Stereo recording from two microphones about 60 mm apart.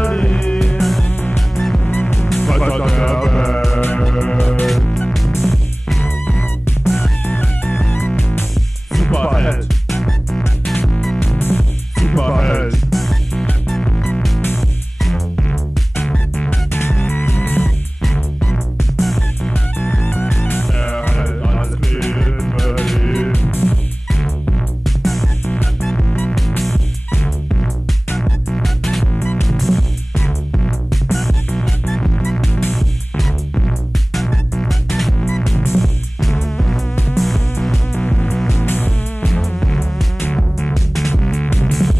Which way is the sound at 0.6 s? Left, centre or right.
Centre.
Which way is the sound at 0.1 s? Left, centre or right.
Centre.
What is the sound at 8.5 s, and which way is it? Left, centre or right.
Music, centre.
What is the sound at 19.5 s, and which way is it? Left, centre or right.
Music, left.